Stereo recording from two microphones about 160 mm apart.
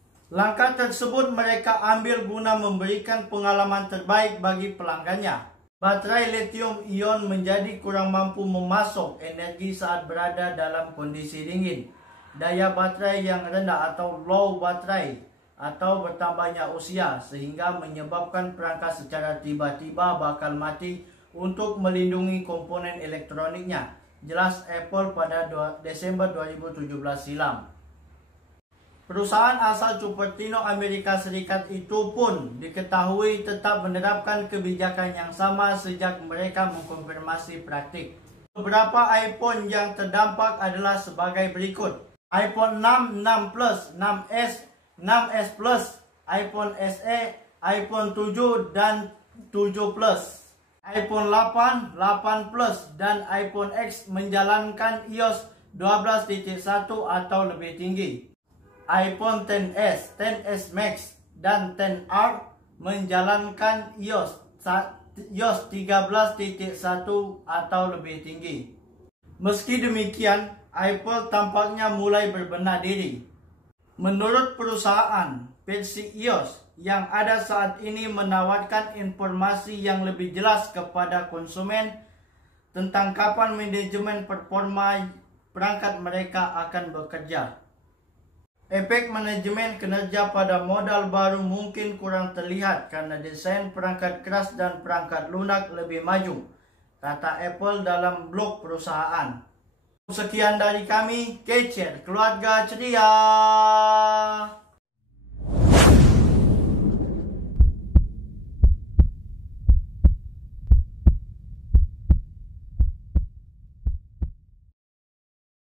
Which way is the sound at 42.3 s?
15° right (ahead or behind).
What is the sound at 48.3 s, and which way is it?
A man's voice, 15° right (ahead or behind).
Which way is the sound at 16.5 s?
10° right (ahead or behind).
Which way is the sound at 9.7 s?
15° right (ahead or behind).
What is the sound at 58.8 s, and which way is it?
A man's voice, 10° right (ahead or behind).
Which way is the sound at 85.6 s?
10° right (ahead or behind).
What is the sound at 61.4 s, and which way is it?
A man's voice, 10° right (ahead or behind).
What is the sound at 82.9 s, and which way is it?
Speech, 10° right (ahead or behind).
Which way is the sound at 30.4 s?
15° right (ahead or behind).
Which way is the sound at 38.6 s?
15° right (ahead or behind).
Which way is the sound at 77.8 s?
10° right (ahead or behind).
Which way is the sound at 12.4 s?
10° right (ahead or behind).